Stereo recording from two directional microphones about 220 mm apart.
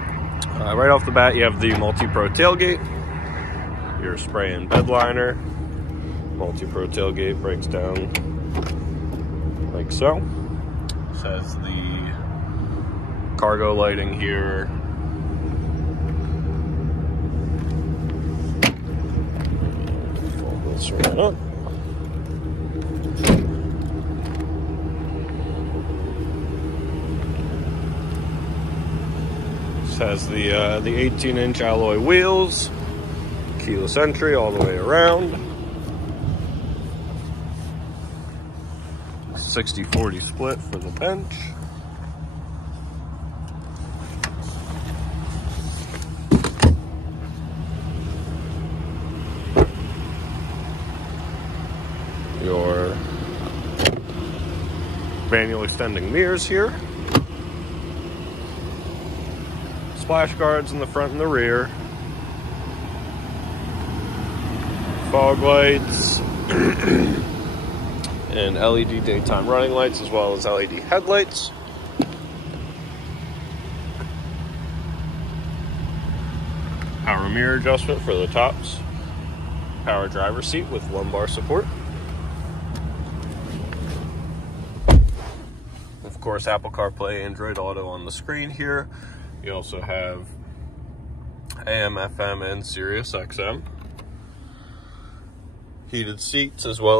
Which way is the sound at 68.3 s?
Centre (ahead or behind).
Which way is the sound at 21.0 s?
35° right (ahead or behind).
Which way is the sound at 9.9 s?
5° right (ahead or behind).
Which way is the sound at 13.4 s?
15° right (ahead or behind).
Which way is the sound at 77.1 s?
5° right (ahead or behind).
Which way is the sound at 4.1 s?
5° right (ahead or behind).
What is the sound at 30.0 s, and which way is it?
Speech, 5° right (ahead or behind).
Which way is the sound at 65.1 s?
Centre (ahead or behind).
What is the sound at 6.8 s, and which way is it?
Speech, 10° right (ahead or behind).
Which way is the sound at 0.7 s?
15° right (ahead or behind).